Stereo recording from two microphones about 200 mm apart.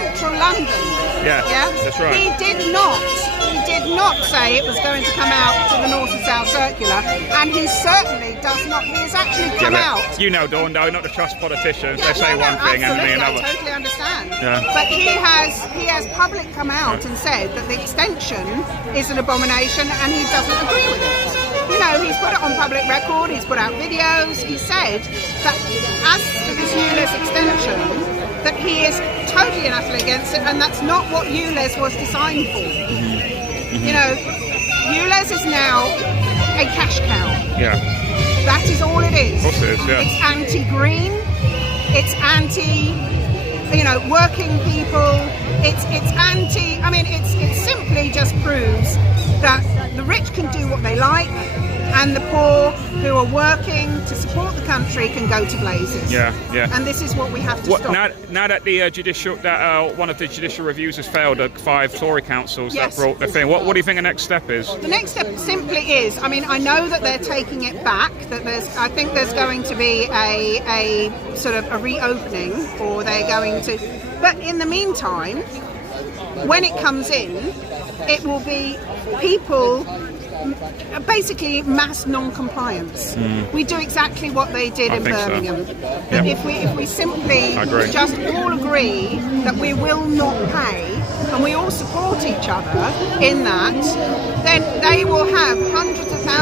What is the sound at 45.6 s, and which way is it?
A woman's voice, 10° left (ahead or behind).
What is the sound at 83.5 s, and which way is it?
Speech, 5° left (ahead or behind).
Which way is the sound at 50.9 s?
10° left (ahead or behind).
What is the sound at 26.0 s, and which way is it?
Speech, 5° left (ahead or behind).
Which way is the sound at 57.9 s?
60° right (ahead or behind).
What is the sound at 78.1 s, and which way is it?
Speech, 10° left (ahead or behind).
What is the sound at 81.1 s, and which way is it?
Speech, 10° left (ahead or behind).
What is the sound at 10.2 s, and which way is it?
Speech, 60° right (ahead or behind).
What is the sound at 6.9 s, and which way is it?
Speech, 10° left (ahead or behind).